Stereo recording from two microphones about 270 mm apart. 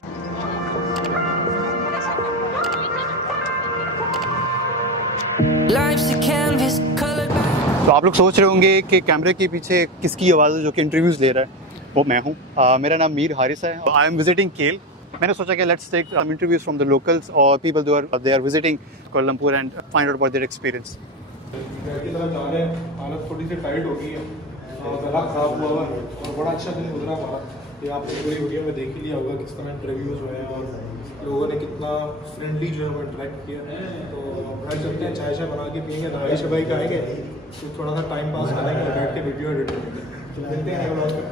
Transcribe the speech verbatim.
तो आप लोग सोच रहे होंगे कि कैमरे के पीछे किसकी आवाज़ है जो कि इंटरव्यूज़ ले रहा है। वो मैं हूँ। uh, मेरा नाम मीर हारिस है। आई एम विजिटिंग केल। मैंने सोचा कि let's take some interviews from the locals और पीपल दो are they are visiting कोलमपुर and find out about their experience. हालत थोड़ी सी टाइट हो गई है, गला खराब हुआ है और बड़ा अच्छा दिन गुजरा हमारा। ये आपने पूरी वीडियो में देख ही लिया होगा किस तरह इंटरव्यूज हुए हैं और लोगों ने कितना फ्रेंडली जो है वो इंटरेक्ट किया। तो घर चलते हैं, चाय चाय बना के पियेंगे, दवाई शबाई खाएंगे, तो थोड़ा सा टाइम पास करेंगे और बैठ के वीडियो एडिट करेंगे।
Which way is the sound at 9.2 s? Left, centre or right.
Right.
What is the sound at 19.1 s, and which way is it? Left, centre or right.
Speech, right.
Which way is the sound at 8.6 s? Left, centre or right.
Right.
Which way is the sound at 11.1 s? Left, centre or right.
Right.